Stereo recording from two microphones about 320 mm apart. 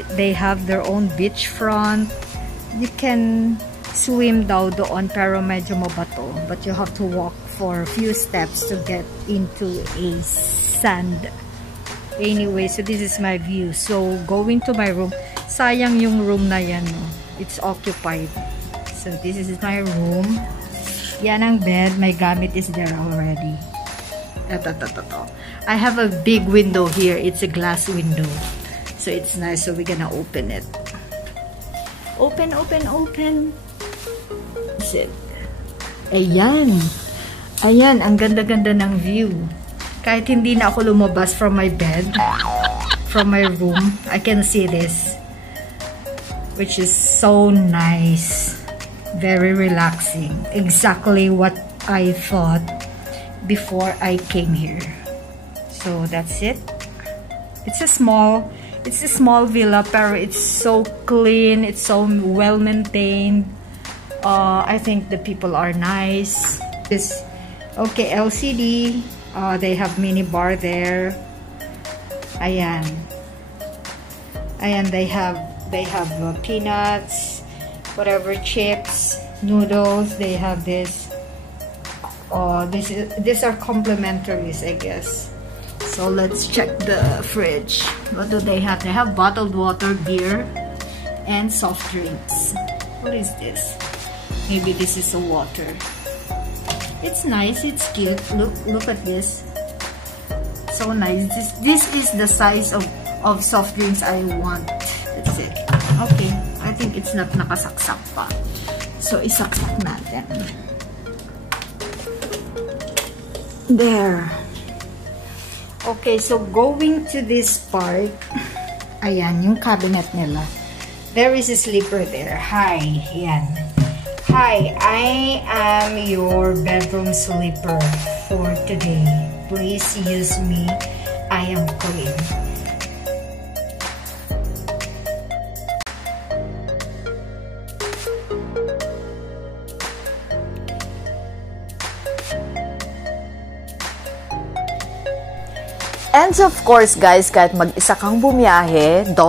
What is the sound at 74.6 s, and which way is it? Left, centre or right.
Speech, centre.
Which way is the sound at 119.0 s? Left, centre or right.
Centre.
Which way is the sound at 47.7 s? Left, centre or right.
Centre.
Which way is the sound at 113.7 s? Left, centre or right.
Centre.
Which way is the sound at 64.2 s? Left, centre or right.
Centre.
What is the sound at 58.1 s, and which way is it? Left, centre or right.
A woman's voice, centre.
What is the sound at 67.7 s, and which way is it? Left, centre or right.
Speech, centre.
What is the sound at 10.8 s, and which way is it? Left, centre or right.
Speech, centre.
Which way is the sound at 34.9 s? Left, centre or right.
Centre.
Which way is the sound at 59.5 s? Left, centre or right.
Centre.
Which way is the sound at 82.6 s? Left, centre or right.
Centre.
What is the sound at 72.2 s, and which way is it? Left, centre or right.
Speech, centre.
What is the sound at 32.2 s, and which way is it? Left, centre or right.
Speech, left.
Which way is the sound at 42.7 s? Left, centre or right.
Centre.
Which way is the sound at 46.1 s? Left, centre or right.
Centre.